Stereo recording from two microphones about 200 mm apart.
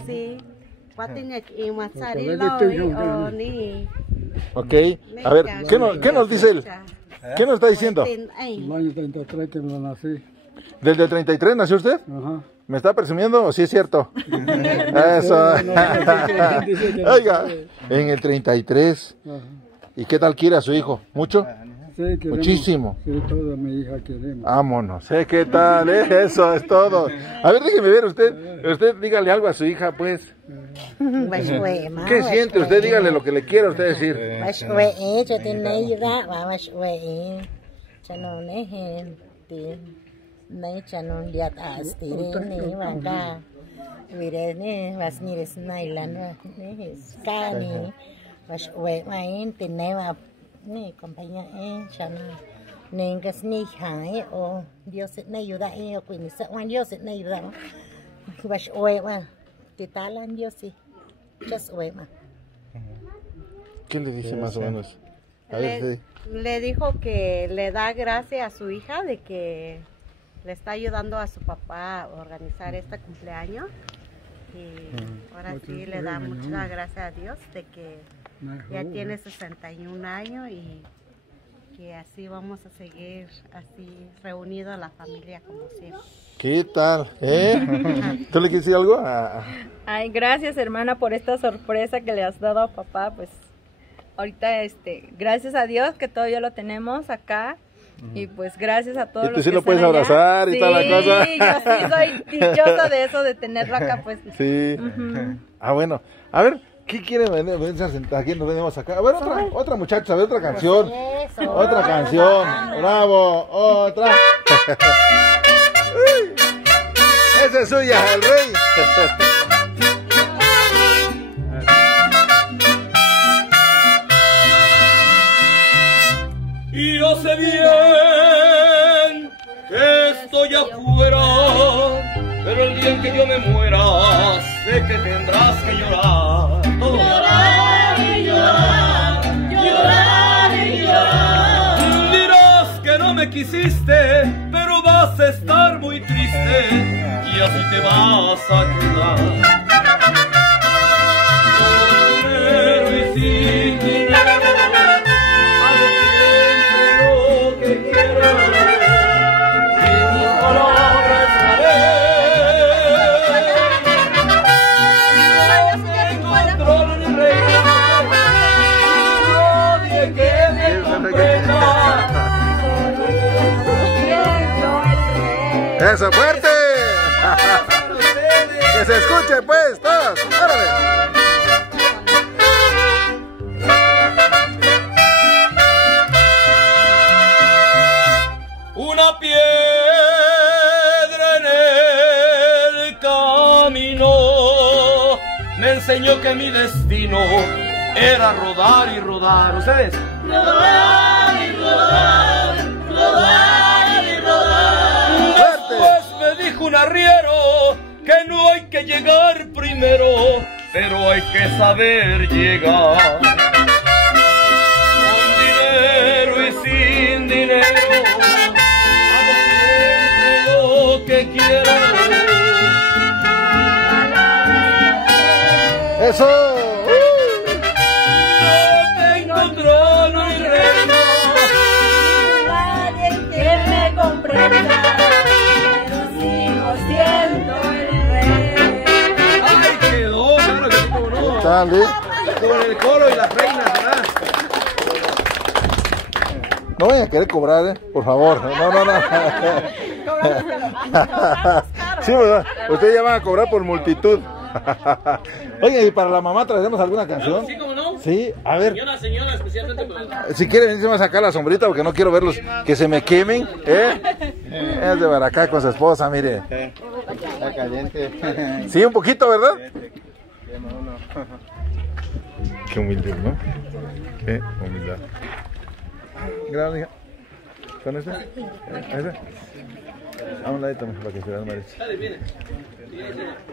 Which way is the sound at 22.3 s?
25° right (ahead or behind).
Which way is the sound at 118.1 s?
70° left (ahead or behind).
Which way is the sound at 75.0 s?
10° left (ahead or behind).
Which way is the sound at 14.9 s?
15° right (ahead or behind).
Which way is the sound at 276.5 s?
15° left (ahead or behind).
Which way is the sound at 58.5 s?
30° left (ahead or behind).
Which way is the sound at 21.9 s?
15° right (ahead or behind).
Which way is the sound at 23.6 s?
10° right (ahead or behind).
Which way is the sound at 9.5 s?
15° right (ahead or behind).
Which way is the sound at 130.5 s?
55° left (ahead or behind).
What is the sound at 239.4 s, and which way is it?
Music, 60° left (ahead or behind).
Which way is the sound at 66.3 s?
Centre (ahead or behind).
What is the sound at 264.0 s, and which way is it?
Speech, 30° right (ahead or behind).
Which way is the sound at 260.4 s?
20° left (ahead or behind).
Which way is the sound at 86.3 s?
20° right (ahead or behind).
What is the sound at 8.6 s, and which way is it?
Speech, 35° right (ahead or behind).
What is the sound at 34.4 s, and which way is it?
Speech, 15° left (ahead or behind).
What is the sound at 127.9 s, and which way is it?
Music, 75° left (ahead or behind).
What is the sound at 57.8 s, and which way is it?
Music, 35° left (ahead or behind).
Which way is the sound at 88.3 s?
20° right (ahead or behind).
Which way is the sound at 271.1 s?
10° right (ahead or behind).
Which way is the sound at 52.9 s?
35° left (ahead or behind).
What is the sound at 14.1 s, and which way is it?
Speech, 30° left (ahead or behind).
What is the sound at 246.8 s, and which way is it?
A man's voice, 20° left (ahead or behind).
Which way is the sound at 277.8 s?
10° left (ahead or behind).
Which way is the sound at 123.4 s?
55° left (ahead or behind).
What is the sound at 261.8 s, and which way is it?
A man's voice, centre (ahead or behind).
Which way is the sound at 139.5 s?
75° left (ahead or behind).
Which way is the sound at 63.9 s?
25° right (ahead or behind).